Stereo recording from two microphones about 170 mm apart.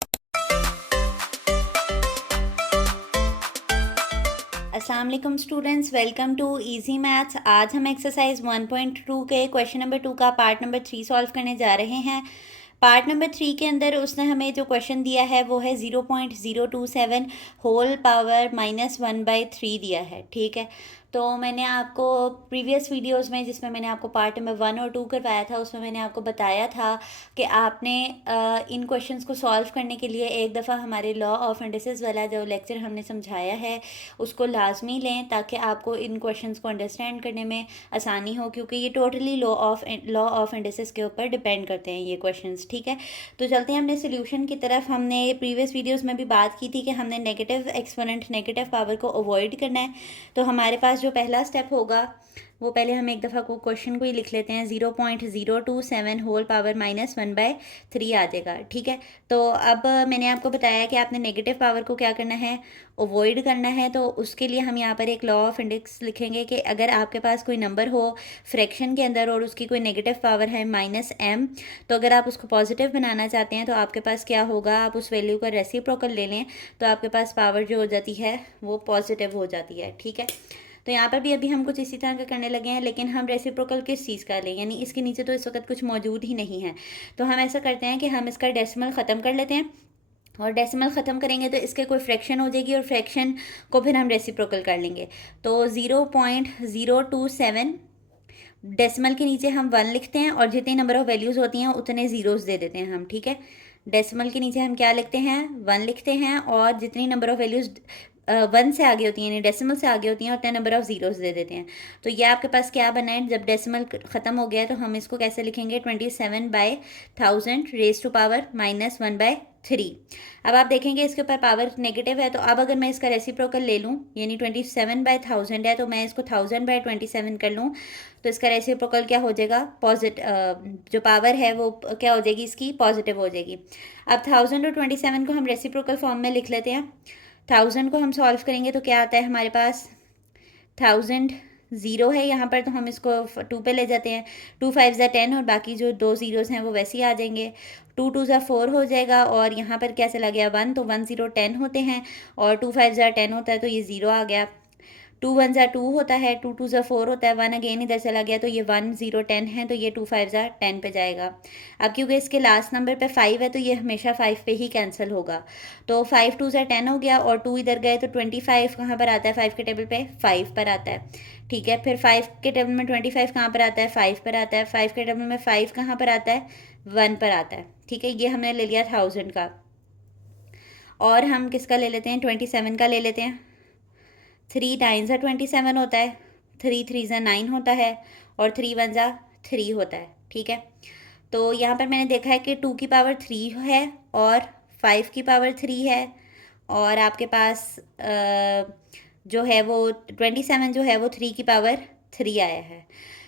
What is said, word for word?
अस्सलाम वालेकुम students, welcome to easy maths. आज हम एक्सरसाइज वन पॉइंट टू के क्वेश्चन नंबर टू का पार्ट नंबर थ्री सॉल्व करने जा रहे हैं। पार्ट नंबर थ्री के अंदर उसने हमें जो क्वेश्चन दिया है वो है zero point zero two seven whole power minus one by three दिया है। ठीक है, तो मैंने आपको प्रीवियस वीडियोस में, जिसमें मैंने आपको पार्ट नंबर वन और टू करवाया था, उसमें मैंने आपको बताया था कि आपने आ, इन क्वेश्चंस को सॉल्व करने के लिए एक दफ़ा हमारे लॉ ऑफ इंडिसेस वाला जो लेक्चर हमने समझाया है उसको लाजमी लें, ताकि आपको इन क्वेश्चंस को अंडरस्टैंड करने में आसानी हो, क्योंकि ये totally law of law of indices के ऊपर डिपेंड करते हैं ये क्वेश्चंस। ठीक है, तो चलते हैं हमने सोल्यूशन की तरफ। हमने प्रीवियस वीडियोज़ में भी बात की थी कि हमने नेगेटिव एक्सपोनेंट, नेगेटिव पावर को अवॉइड करना है। तो हमारे पास जो पहला स्टेप होगा वो पहले हम एक दफ़ा को क्वेश्चन को ही लिख लेते हैं। Zero point zero two seven whole power minus one by three आ जाएगा। ठीक है, तो अब मैंने आपको बताया कि आपने नेगेटिव पावर को क्या करना है, अवॉइड करना है। तो उसके लिए हम यहाँ पर एक लॉ ऑफ इंडेक्स लिखेंगे कि अगर आपके पास कोई नंबर हो फ्रैक्शन के अंदर और उसकी कोई नेगेटिव पावर है माइनस एम, तो अगर आप उसको पॉजिटिव बनाना चाहते हैं तो आपके पास क्या होगा, आप उस वैल्यू का रेसिप्रोकल ले लें तो आपके पास पावर जो हो जाती है वो पॉजिटिव हो जाती है। ठीक है, तो यहाँ पर भी अभी हम कुछ इसी तरह का करने लगे हैं, लेकिन हम रेसिप्रोकल किस चीज़ का लें, यानी इसके नीचे तो इस वक्त कुछ मौजूद ही नहीं है। तो हम ऐसा करते हैं कि हम इसका डेसिमल ख़त्म कर लेते हैं, और डेसिमल ख़त्म करेंगे तो इसके कोई फ्रैक्शन हो जाएगी और फ्रैक्शन को फिर हम रेसिप्रोकल कर लेंगे। तो zero point zero two seven decimal के नीचे हम वन लिखते हैं और जितनी नंबर ऑफ़ वैल्यूज़ होती हैं उतने ज़ीरोज़ दे देते हैं हम। ठीक है, डेसिमल के नीचे हम क्या लिखते हैं, वन लिखते हैं, और जितनी नंबर ऑफ़ वैल्यूज़ वन से आगे होती हैं, यानी डेसिमल से आगे होती हैं, उतने नंबर ऑफ़ ज़ीरोज़ दे देते हैं। तो ये आपके पास क्या बना है, जब डेसिमल ख़त्म हो गया तो हम इसको कैसे लिखेंगे, twenty seven by thousand raise to power minus one by three. अब आप देखेंगे इसके ऊपर पावर नेगेटिव है, तो अब अगर मैं इसका रेसिप्रोकल ले लूँ, यानी ट्वेंटी सेवन बाई थाउजेंड है, तो मैं इसको थाउजेंड बाई ट्वेंटी सेवन कर लूँ तो इसका रेसिप्रोकल क्या हो जाएगा, पॉजिटिव, जो पावर है वो क्या हो जाएगी, इसकी पॉजिटिव हो जाएगी। अब थाउजेंड और ट्वेंटी सेवन को हम रेसिप्रोकल फॉर्म में लिख लेते हैं। थाउजेंड को हम सॉल्व करेंगे तो क्या आता है हमारे पास, थाउजेंड ज़ीरो है यहाँ पर, तो हम इसको टू पे ले जाते हैं, टू फाइव ज़ा टेन और बाकी जो दो ज़ीरोज़ हैं वो वैसे ही आ जाएंगे। टू टू ज़ा फोर हो जाएगा, और यहाँ पर क्या चला गया, वन, तो वन ज़ीरो टेन होते हैं, और टू फाइव ज़ा टेन होता है तो ये ज़ीरो आ गया। टू वन ज़ा टू होता है, टू टू ज़ा फोर होता है, वन अगेन इधर चला गया, तो ये वन ज़ीरो टेन है, तो ये टू फाइव ज़ा टेन पे जाएगा। अब क्योंकि इसके लास्ट नंबर पे फाइव है तो ये हमेशा फाइव पे ही कैंसिल होगा, तो फाइव टू ज़ा टेन हो गया, और टू इधर गए तो ट्वेंटी फाइव कहाँ पर आता है, फाइव के टेबल पे फाइव पर आता है। ठीक है, फिर फाइव के टेबल में ट्वेंटी फाइव कहाँ पर आता है, फाइव पर आता है। फाइव के टेबल में फाइव कहाँ पर आता है, वन पर आता है। ठीक है, ये हमने ले लिया थाउजेंड का, और हम किसका ले लेते हैं, ट्वेंटी सेवन का ले लेते हैं। थ्री नाइन ज़ा ट्वेंटी सेवन होता है, थ्री थ्री ज़ा नाइन होता है, और थ्री वन ज़ा थ्री होता है। ठीक है, तो यहाँ पर मैंने देखा है कि टू की पावर थ्री है और फाइव की पावर थ्री है, और आपके पास आ, जो है वो ट्वेंटी सेवन जो है वो थ्री की पावर थ्री आया है।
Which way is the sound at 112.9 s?
65° left (ahead or behind).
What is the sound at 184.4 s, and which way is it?
A woman's voice, 55° left (ahead or behind).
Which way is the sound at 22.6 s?
45° left (ahead or behind).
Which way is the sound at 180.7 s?
60° left (ahead or behind).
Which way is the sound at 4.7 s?
40° left (ahead or behind).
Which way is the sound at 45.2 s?
50° left (ahead or behind).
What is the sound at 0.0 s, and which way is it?
Music, centre (ahead or behind).